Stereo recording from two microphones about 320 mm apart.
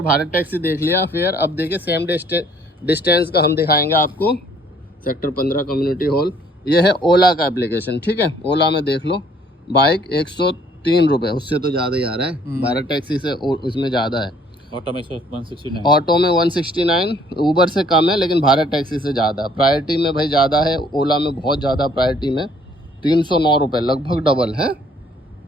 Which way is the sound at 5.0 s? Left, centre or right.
Left.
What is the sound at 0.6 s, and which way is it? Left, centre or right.
Speech, centre.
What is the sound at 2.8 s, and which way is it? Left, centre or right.
A man's voice, left.